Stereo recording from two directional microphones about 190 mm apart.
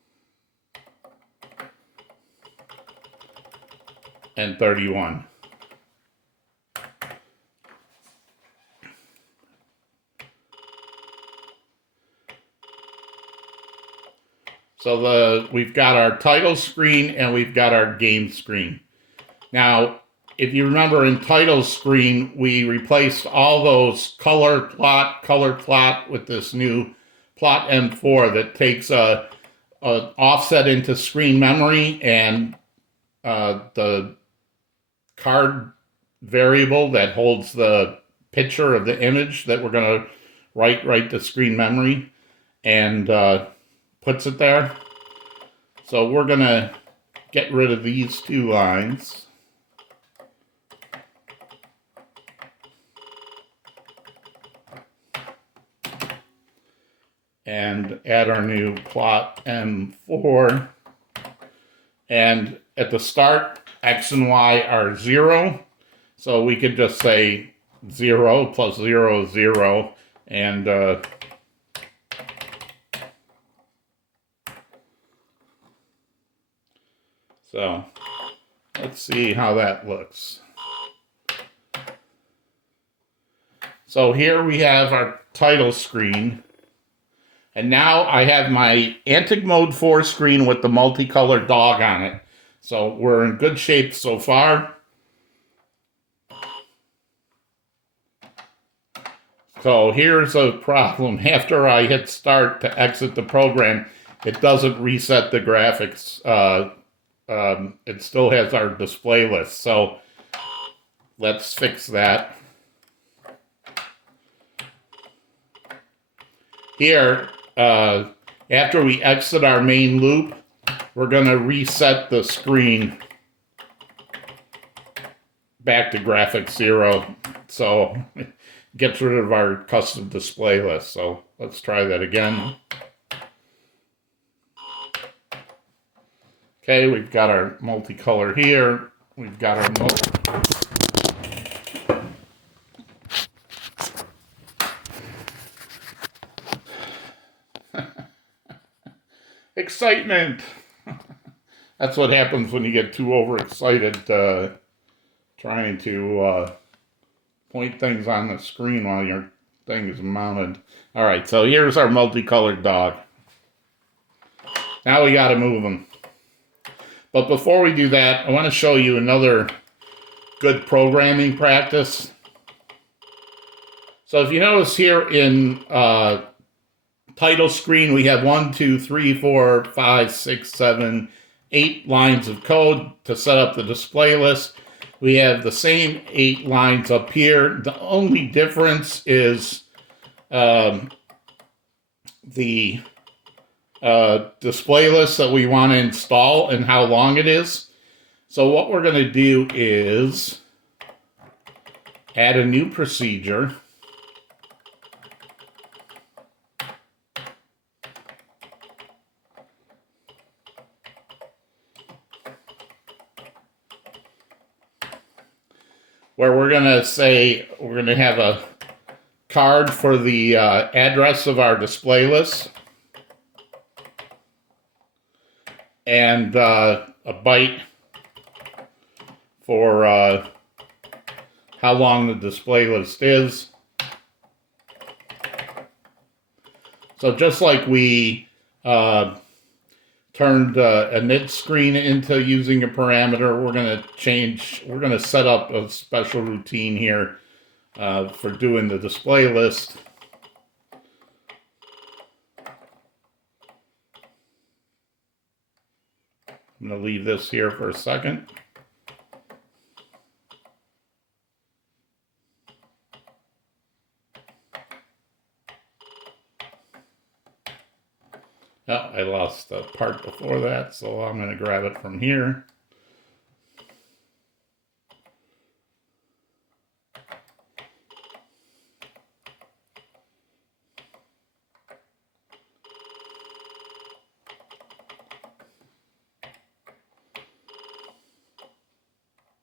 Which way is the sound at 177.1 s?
40° right (ahead or behind).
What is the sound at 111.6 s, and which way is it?
Speech, 45° right (ahead or behind).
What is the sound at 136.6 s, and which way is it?
Speech, 45° right (ahead or behind).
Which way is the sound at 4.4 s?
45° right (ahead or behind).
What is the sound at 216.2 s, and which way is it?
Speech, 40° right (ahead or behind).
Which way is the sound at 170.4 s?
40° right (ahead or behind).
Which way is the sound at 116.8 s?
45° right (ahead or behind).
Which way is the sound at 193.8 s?
40° right (ahead or behind).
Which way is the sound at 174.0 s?
40° right (ahead or behind).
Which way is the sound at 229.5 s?
40° right (ahead or behind).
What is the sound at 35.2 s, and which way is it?
Speech, 45° right (ahead or behind).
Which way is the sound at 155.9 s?
35° right (ahead or behind).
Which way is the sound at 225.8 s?
40° right (ahead or behind).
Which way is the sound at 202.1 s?
40° right (ahead or behind).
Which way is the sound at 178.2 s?
40° right (ahead or behind).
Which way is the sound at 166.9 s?
40° right (ahead or behind).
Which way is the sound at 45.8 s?
40° right (ahead or behind).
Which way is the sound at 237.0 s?
40° right (ahead or behind).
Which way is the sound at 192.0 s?
40° right (ahead or behind).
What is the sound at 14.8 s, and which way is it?
Speech, 45° right (ahead or behind).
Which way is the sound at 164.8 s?
45° right (ahead or behind).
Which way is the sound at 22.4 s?
45° right (ahead or behind).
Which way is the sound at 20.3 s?
45° right (ahead or behind).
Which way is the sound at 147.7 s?
25° right (ahead or behind).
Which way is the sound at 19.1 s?
45° right (ahead or behind).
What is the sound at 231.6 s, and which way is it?
Speech, 40° right (ahead or behind).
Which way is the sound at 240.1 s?
40° right (ahead or behind).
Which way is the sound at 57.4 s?
45° right (ahead or behind).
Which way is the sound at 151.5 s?
25° right (ahead or behind).